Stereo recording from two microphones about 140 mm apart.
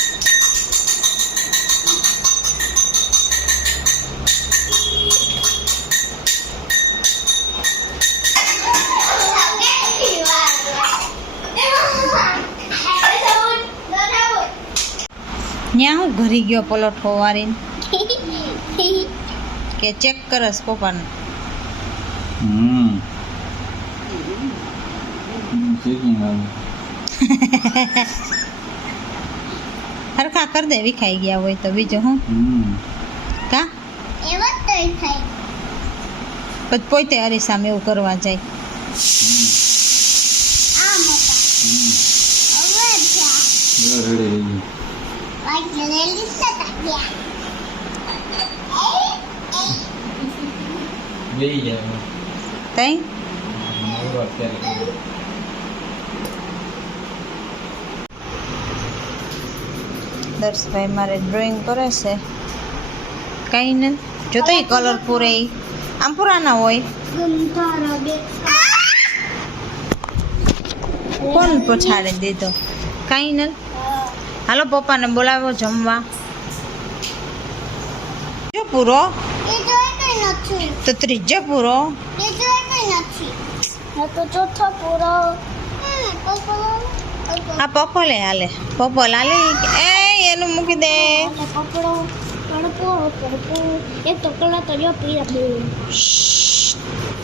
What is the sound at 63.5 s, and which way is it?
A man's voice, 5° left (ahead or behind).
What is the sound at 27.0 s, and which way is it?
Speech, 20° right (ahead or behind).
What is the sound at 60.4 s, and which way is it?
A woman's voice, 10° right (ahead or behind).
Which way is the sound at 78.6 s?
Centre (ahead or behind).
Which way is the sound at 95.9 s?
10° right (ahead or behind).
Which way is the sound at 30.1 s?
20° right (ahead or behind).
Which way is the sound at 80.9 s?
5° left (ahead or behind).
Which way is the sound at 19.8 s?
20° right (ahead or behind).